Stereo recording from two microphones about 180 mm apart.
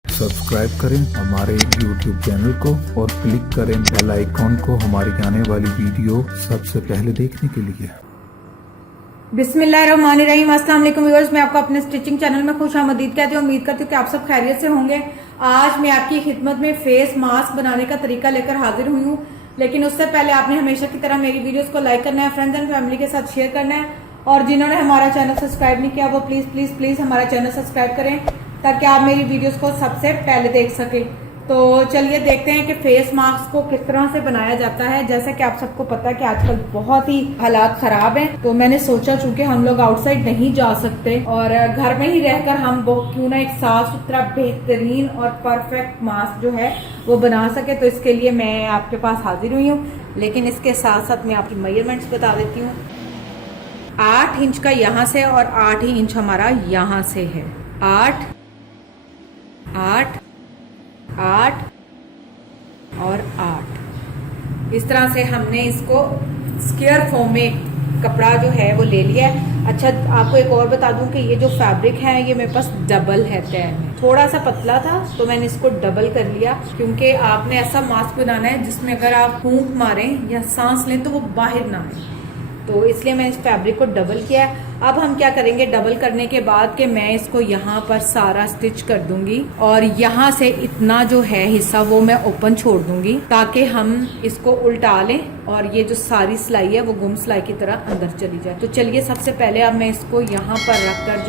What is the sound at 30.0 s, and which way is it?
A woman's voice, 20° right (ahead or behind).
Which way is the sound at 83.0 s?
50° right (ahead or behind).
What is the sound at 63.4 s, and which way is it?
A woman's voice, 45° right (ahead or behind).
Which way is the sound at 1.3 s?
Centre (ahead or behind).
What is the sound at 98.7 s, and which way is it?
A woman's voice, 55° right (ahead or behind).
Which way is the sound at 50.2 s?
55° right (ahead or behind).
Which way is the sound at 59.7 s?
55° right (ahead or behind).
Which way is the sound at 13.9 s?
25° right (ahead or behind).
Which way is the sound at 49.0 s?
10° right (ahead or behind).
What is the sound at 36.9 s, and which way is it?
A woman's voice, 40° left (ahead or behind).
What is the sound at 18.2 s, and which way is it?
A woman's voice, 25° right (ahead or behind).